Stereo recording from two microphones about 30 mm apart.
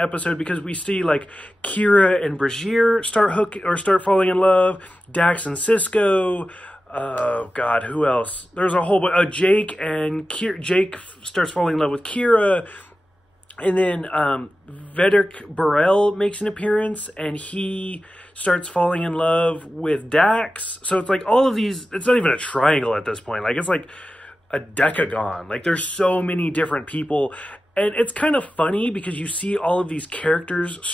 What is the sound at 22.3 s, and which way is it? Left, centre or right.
Speech, left.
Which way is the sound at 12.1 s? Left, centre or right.
Left.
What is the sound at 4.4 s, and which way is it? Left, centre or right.
A man's voice, left.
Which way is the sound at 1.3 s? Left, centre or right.
Left.